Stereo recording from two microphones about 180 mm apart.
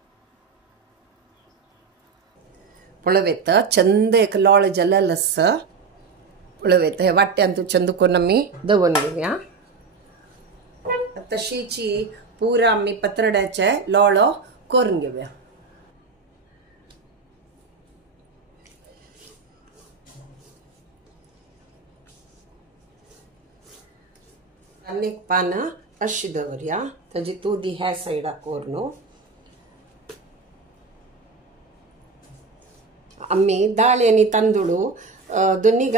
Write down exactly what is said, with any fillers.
पळवेत चंद एक लॉळ जललस पळवेत हे वाट्यान तू चंद करून आम्ही दवून घेऊया तशीची पुरा आम्ही पत्रड्याचे लोळो करून घेऊया अनेक पान अशी दवरया ताजी तूदी ह्या साइडा कोरनो आम्ही डाळ आणि तांदूळ दोन्ही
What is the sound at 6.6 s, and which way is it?
Speech, 65° right (ahead or behind).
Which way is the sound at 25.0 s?
55° right (ahead or behind).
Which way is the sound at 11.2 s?
65° right (ahead or behind).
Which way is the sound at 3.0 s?
55° right (ahead or behind).